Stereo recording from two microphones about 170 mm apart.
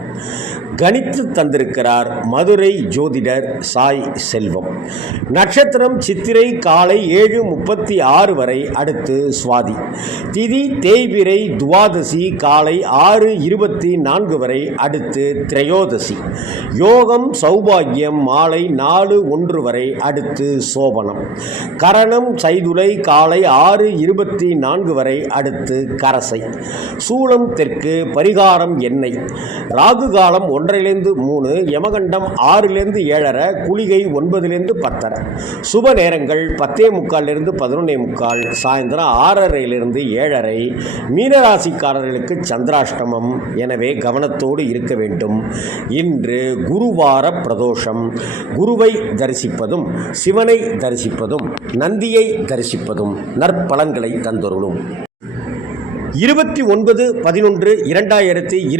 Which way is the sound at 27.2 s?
35° right (ahead or behind).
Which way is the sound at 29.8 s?
35° right (ahead or behind).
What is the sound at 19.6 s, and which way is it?
A man's voice, 30° right (ahead or behind).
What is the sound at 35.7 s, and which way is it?
A man's voice, 30° right (ahead or behind).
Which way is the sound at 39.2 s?
30° right (ahead or behind).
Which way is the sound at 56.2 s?
55° right (ahead or behind).